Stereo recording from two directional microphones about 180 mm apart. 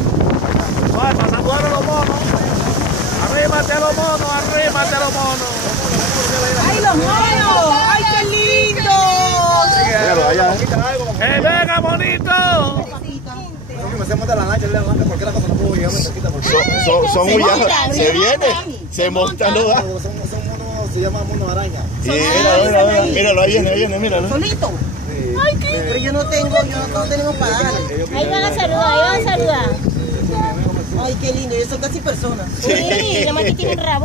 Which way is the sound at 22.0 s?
45° left (ahead or behind).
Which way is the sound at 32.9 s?
45° left (ahead or behind).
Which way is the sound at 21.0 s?
40° right (ahead or behind).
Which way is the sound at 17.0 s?
45° left (ahead or behind).